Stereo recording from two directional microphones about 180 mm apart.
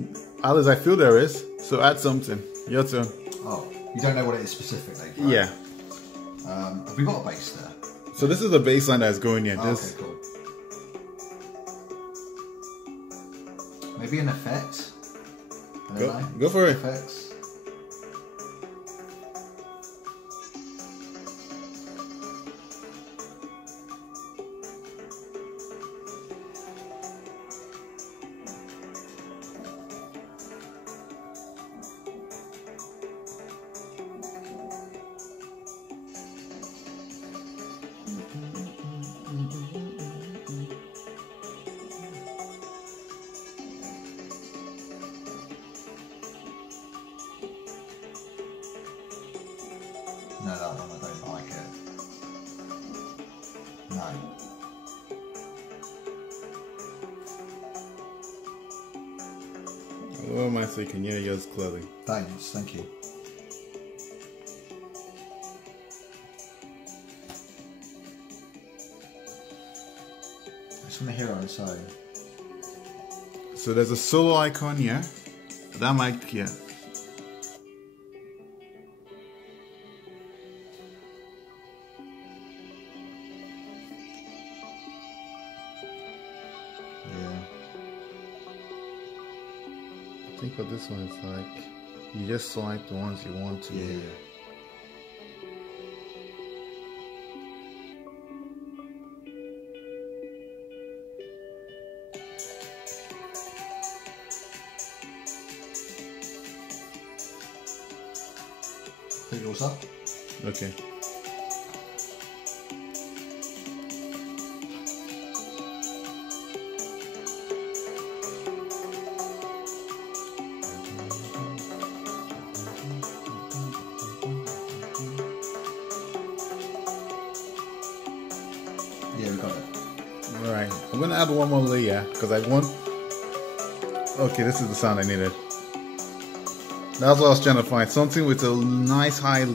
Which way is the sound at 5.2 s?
15° right (ahead or behind).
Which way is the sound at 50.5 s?
5° left (ahead or behind).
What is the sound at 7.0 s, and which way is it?
Speech, 5° left (ahead or behind).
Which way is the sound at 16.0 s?
45° right (ahead or behind).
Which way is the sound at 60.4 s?
45° right (ahead or behind).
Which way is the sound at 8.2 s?
35° right (ahead or behind).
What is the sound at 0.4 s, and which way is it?
Speech, 15° right (ahead or behind).